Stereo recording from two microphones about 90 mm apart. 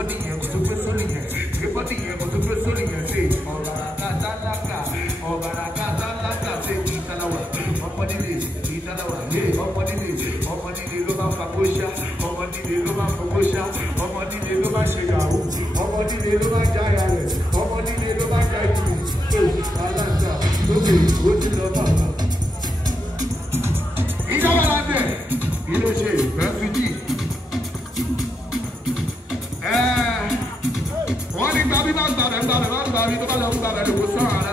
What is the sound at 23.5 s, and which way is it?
Music, 30° right (ahead or behind).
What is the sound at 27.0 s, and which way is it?
Music, centre (ahead or behind).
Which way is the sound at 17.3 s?
55° right (ahead or behind).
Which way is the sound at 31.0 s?
15° right (ahead or behind).